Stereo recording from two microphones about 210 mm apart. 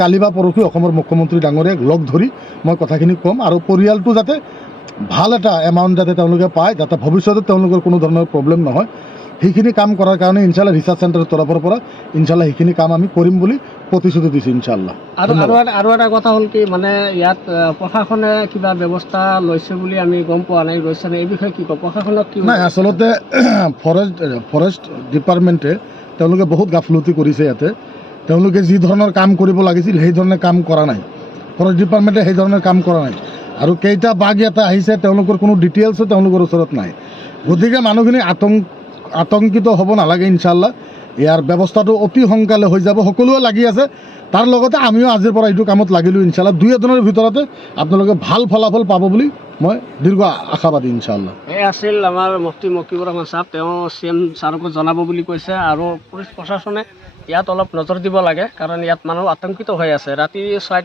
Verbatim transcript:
কালি বা পৰহি অসমৰ মুখ্যমন্ত্ৰী ডাঙৰীয়াক লগ ধৰি মই কথাখিনি ক'ম আৰু পৰিয়ালটো যাতে ভাল এটা এমাউণ্ট যাতে তেওঁলোকে পায়, যাতে ভৱিষ্যতে তেওঁলোকৰ কোনো ধৰণৰ প্ৰব্লেম নহয়, সেইখিনি কাম কৰাৰ কাৰণে ইনশাল্লাহ ৰিচাৰ্চ চেণ্টাৰৰ তৰফৰ পৰা ইনশাল্লাহ সেইখিনি কাম আমি কৰিম বুলি প্ৰতিশ্ৰুতি দিছোঁ ইনশাল্লাহ। আৰু আৰু এটা কথা হ'ল কি, মানে ইয়াত প্ৰশাসনে কিবা ব্যৱস্থা লৈছে বুলি আমি গম পোৱা নাই, লৈছে নাই এই বিষয়ে কি কয় প্ৰশাসনক? কি নাই, আচলতে ফৰেষ্ট ফৰেষ্ট ডিপাৰ্টমেণ্টে তেওঁলোকে বহুত গাফলতি কৰিছে। ইয়াতে তেওঁলোকে যি ধৰণৰ কাম কৰিব লাগিছিল সেই ধৰণে কাম কৰা নাই, ফৰেষ্ট ডিপাৰ্টমেণ্টে সেই ধৰণৰ কাম কৰা নাই। আৰু কেইটা বাঘ ইয়াতে আহিছে তেওঁলোকৰ কোনো ডিটেইলছো তেওঁলোকৰ ওচৰত নাই। গতিকে মানুহখিনি আতংক আতংকিত হ'ব নালাগে, ইনশাল্লাহ ইয়াৰ ব্যৱস্থাটো অতি সোনকালে হৈ যাব। সকলোৱে লাগি আছে, তাৰ লগতে আমিও আজিৰ পৰা এইটো কামত লাগিলোঁ। ইনশাল্লাহ দুই এদিনৰ ভিতৰতে আপোনালোকে ভাল ফলাফল পাব বুলি মই দীৰ্ঘ আশাবাদী ইনশাল্লাহ। এই আছিল আমাৰ মুফতি মকিবুৰ ৰহমান ছাৰ, তেওঁ চি এম ছাৰকো জনাব বুলি কৈছে। আৰু পুলিচ প্ৰশাসনে ইয়াত অলপ নজৰ দিব লাগে, কাৰণ ইয়াত মানুহ আতংকিত হৈ আছে। ৰাতি ছয়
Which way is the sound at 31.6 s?
Centre (ahead or behind).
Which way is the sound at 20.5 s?
20° left (ahead or behind).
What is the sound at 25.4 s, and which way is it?
A man's voice, centre (ahead or behind).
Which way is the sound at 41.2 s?
Centre (ahead or behind).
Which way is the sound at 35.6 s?
5° left (ahead or behind).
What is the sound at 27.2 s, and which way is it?
A man's voice, centre (ahead or behind).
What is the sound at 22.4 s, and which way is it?
A man's voice, 5° right (ahead or behind).